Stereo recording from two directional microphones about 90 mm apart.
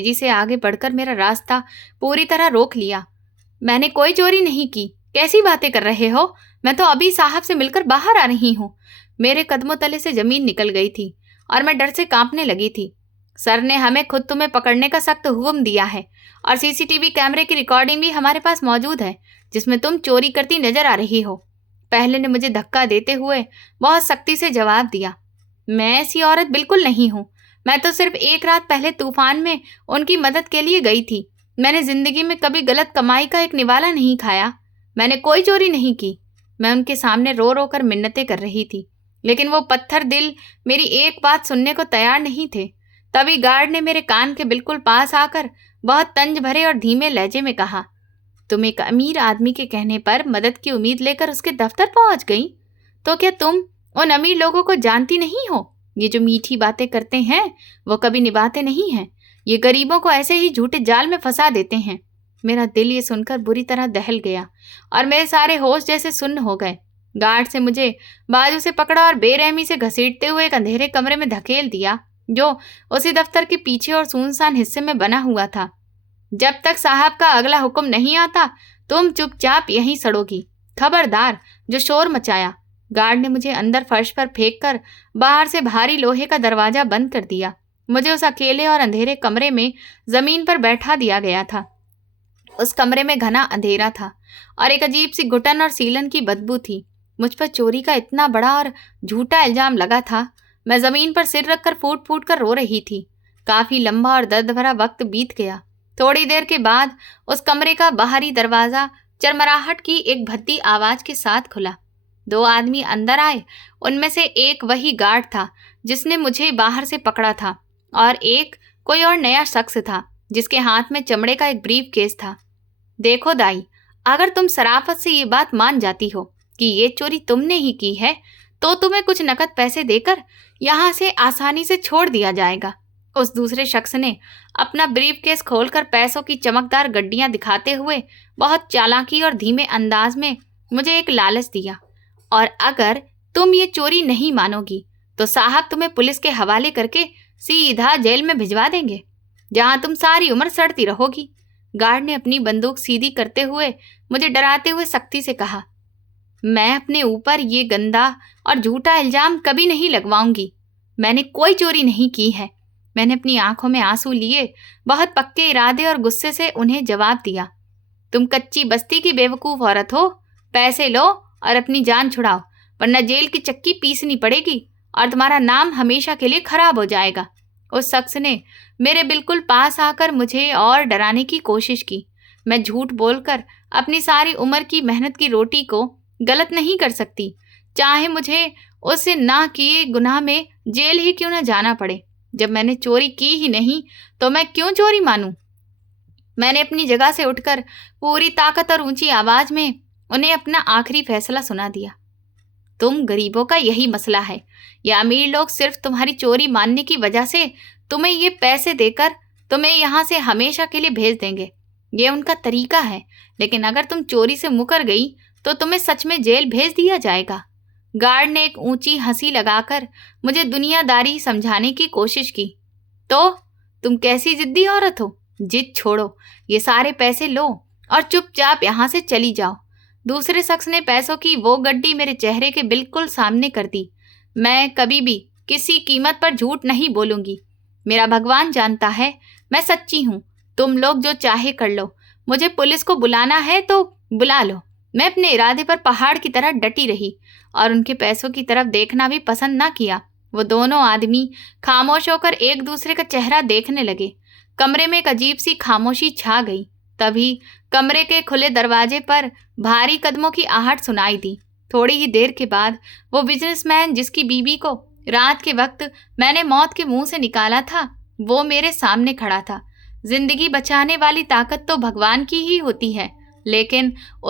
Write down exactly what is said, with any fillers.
तेजी से आगे बढ़कर मेरा रास्ता पूरी तरह रोक लिया। मैंने कोई चोरी नहीं की। कैसी बातें कर रहे हो? मैं तो अभी साहब से मिलकर बाहर आ रही हूँ। मेरे कदमों तले से जमीन निकल गई थी और मैं डर से कांपने लगी थी। सर ने हमें खुद तुम्हें पकड़ने का सख्त हुक्म दिया है और सीसीटीवी कैमरे की रिकॉर्डिंग भी हमारे पास मौजूद है जिसमें तुम चोरी करती नजर आ रही हो। पहले ने मुझे धक्का देते हुए बहुत सख्ती से जवाब दिया। मैं ऐसी औरत बिल्कुल नहीं हूँ। मैं तो सिर्फ एक रात पहले तूफान में उनकी मदद के लिए गई थी। मैंने जिंदगी में कभी गलत कमाई का एक निवाला नहीं खाया। मैंने कोई चोरी नहीं की। मैं उनके सामने रो रो कर मिन्नतें कर रही थी, लेकिन वो पत्थर दिल मेरी एक बात सुनने को तैयार नहीं थे। तभी गार्ड ने मेरे कान के बिल्कुल पास आकर बहुत तंज भरे और धीमे लहजे में कहा, तुम एक अमीर आदमी के कहने पर मदद की उम्मीद लेकर उसके दफ्तर पहुंच गई? तो क्या तुम उन अमीर लोगों को जानती नहीं हो? ये जो मीठी बातें करते हैं वो कभी निभाते नहीं हैं। ये गरीबों को ऐसे ही झूठे जाल में फंसा देते हैं। मेरा दिल ये सुनकर बुरी तरह दहल गया और मेरे सारे होश जैसे सुन्न हो गए। गार्ड से मुझे बाजू से पकड़ा और बेरहमी से घसीटते हुए एक अंधेरे कमरे में धकेल दिया जो उसी दफ्तर के पीछे और सुनसान हिस्से में बना हुआ था। जब तक साहब का अगला हुक्म नहीं आता तुम चुपचाप यहीं सड़ोगी। खबरदार जो शोर मचाया। गार्ड ने मुझे अंदर फर्श पर फेंक कर बाहर से भारी लोहे का दरवाजा बंद कर दिया। मुझे उस अकेले और अंधेरे कमरे में जमीन पर बैठा दिया गया था। उस कमरे में घना अंधेरा था और एक अजीब सी घुटन और सीलन की बदबू थी। मुझ पर चोरी का इतना बड़ा और झूठा इल्जाम लगा था। मैं जमीन पर सिर रखकर फूट फूट कर रो रही थी। काफी लंबा और दर्द भरा वक्त बीत गया। थोड़ी देर के बाद उस कमरे का बाहरी दरवाजा चरमराहट की एक भद्दी आवाज के साथ खुला। दो आदमी अंदर आए। उनमें से एक वही गार्ड था जिसने मुझे बाहर से पकड़ा था और एक कोई और नया शख्स था जिसके हाथ में चमड़े का एक ब्रीफ केस था। देखो दाई, अगर तुम सराफत से ये बात मान जाती हो कि ये चोरी तुमने ही की है तो तुम्हें कुछ नकद पैसे देकर यहाँ से आसानी से छोड़ दिया जाएगा। उस दूसरे शख्स ने अपना ब्रीफ केस खोलकर पैसों की चमकदार गड्डियां दिखाते हुए बहुत चालाकी और धीमे अंदाज में मुझे एक लालच दिया, और अगर तुम ये चोरी नहीं मानोगी तो साहब तुम्हें पुलिस के हवाले करके सीधा जेल में भिजवा देंगे जहां तुम सारी उम्र सड़ती रहोगी। गार्ड ने अपनी बंदूक सीधी करते हुए मुझे डराते हुए सख्ती से कहा, मैं अपने ऊपर ये गंदा और झूठा इल्जाम कभी नहीं लगवाऊंगी। मैंने कोई चोरी नहीं की है। मैंने अपनी आंखों में आंसू लिए बहुत पक्के इरादे और गुस्से से उन्हें जवाब दिया, तुम कच्ची बस्ती की बेवकूफ़ औरत हो। पैसे लो और अपनी जान छुड़ाओ, वरना जेल की चक्की पीसनी पड़ेगी और तुम्हारा नाम हमेशा के लिए खराब हो जाएगा। उस शख्स ने मेरे बिल्कुल पास आकर मुझे और डराने की कोशिश की। मैं झूठ बोलकर अपनी सारी उम्र की मेहनत की रोटी को गलत नहीं कर सकती, चाहे मुझे उससे ना किए गुनाह में जेल ही क्यों ना जाना पड़े। जब मैंने चोरी की ही नहीं तो मैं क्यों चोरी मानूं? मैंने अपनी जगह से उठकर पूरी ताकत और ऊंची आवाज में उन्हें अपना आखिरी फैसला सुना दिया। तुम गरीबों का यही मसला है। या अमीर लोग सिर्फ तुम्हारी चोरी मानने की वजह से तुम्हें ये पैसे देकर तुम्हें यहाँ से हमेशा के लिए भेज देंगे। ये उनका तरीका है, लेकिन अगर तुम चोरी से मुकर गई तो तुम्हें सच में जेल भेज दिया जाएगा। गार्ड ने एक ऊंची हंसी लगाकर मुझे दुनियादारी समझाने की कोशिश की। तो तुम कैसी जिद्दी औरत हो? जिद छोड़ो, ये सारे पैसे लो और चुपचाप यहाँ से चली जाओ। दूसरे शख्स ने पैसों की वो गड्डी मेरे चेहरे के बिल्कुल सामने कर दी। मैं कभी भी किसी कीमत पर झूठ नहीं बोलूंगी। मेरा भगवान जानता है मैं सच्ची हूँ। तुम लोग जो चाहे कर लो। मुझे पुलिस को बुलाना है तो बुला लो। मैं अपने इरादे पर पहाड़ की तरह डटी रही और उनके पैसों की तरफ देखना भी पसंद ना किया। वो दोनों आदमी खामोश होकर एक दूसरे का चेहरा देखने लगे। कमरे में एक अजीब सी खामोशी छा गई। तभी कमरे के खुले दरवाजे पर भारी कदमों की आहट सुनाई दी। थोड़ी ही देर के बाद वो बिजनेसमैन जिसकी बीवी को रात के वक्त मैंने मौत के मुंह से निकाला था, वो मेरे सामने खड़ा था। जिंदगी बचाने वाली ताकत तो भगवान की ही होती है, लेकिन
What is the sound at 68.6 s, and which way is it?
A woman's voice, 20° right (ahead or behind).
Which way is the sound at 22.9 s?
25° right (ahead or behind).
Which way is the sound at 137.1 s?
20° right (ahead or behind).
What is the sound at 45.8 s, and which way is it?
A woman's voice, 20° right (ahead or behind).